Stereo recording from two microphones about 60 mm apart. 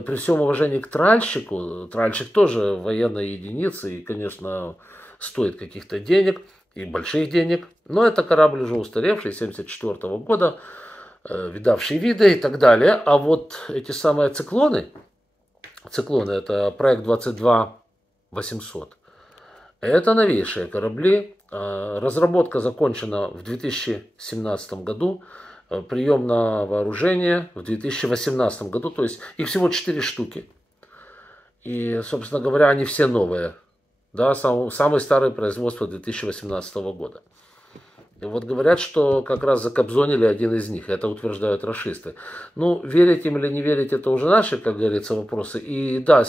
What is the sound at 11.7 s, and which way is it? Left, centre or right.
Speech, centre.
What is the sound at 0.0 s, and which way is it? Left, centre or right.
Speech, left.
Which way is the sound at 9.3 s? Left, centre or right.
Left.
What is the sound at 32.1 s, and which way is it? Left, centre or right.
Speech, left.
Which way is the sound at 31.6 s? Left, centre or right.
Left.